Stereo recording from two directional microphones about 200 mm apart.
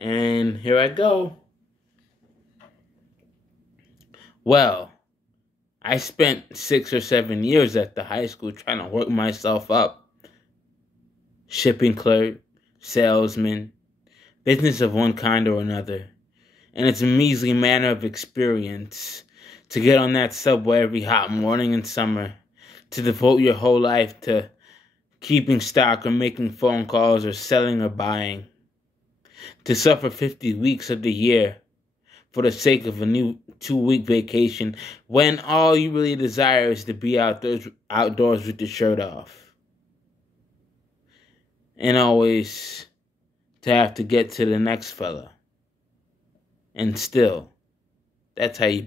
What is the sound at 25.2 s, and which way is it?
Speech, centre (ahead or behind).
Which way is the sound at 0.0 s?
20° left (ahead or behind).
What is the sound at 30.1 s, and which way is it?
Speech, 15° left (ahead or behind).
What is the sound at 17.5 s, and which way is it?
Speech, 15° left (ahead or behind).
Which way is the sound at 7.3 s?
15° left (ahead or behind).